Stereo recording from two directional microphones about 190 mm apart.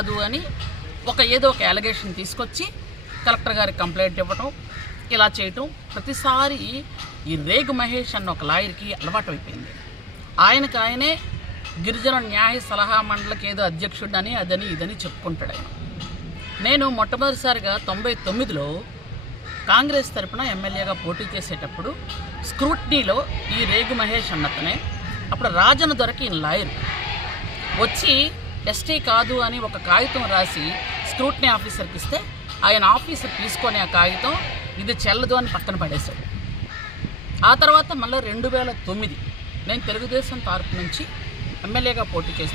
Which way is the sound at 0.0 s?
30° right (ahead or behind).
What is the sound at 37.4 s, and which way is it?
A woman's voice, 30° right (ahead or behind).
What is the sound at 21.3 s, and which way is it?
Speech, 25° right (ahead or behind).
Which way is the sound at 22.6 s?
25° right (ahead or behind).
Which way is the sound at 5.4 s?
30° right (ahead or behind).